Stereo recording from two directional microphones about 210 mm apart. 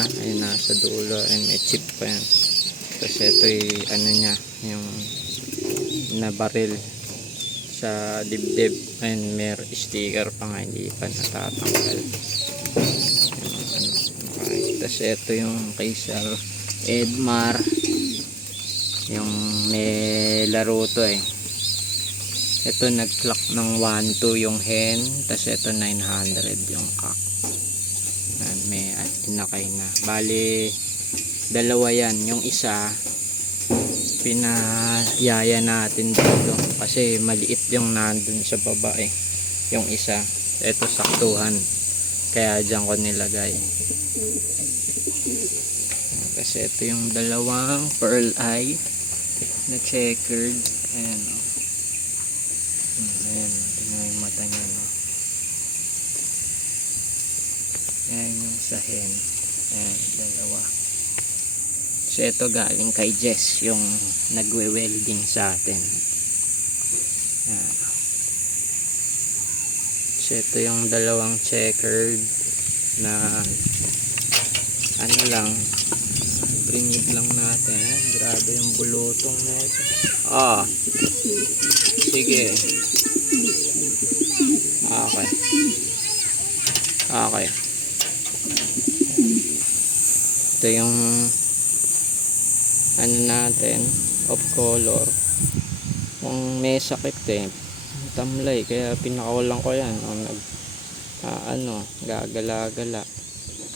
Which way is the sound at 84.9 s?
25° right (ahead or behind).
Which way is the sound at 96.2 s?
Centre (ahead or behind).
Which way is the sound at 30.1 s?
10° right (ahead or behind).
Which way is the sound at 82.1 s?
25° right (ahead or behind).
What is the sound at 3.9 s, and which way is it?
Speech, centre (ahead or behind).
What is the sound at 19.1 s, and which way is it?
Speech, 5° right (ahead or behind).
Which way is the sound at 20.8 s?
5° right (ahead or behind).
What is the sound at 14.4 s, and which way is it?
Speech, 5° left (ahead or behind).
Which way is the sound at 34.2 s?
10° left (ahead or behind).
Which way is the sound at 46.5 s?
Centre (ahead or behind).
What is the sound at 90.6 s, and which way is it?
Speech, centre (ahead or behind).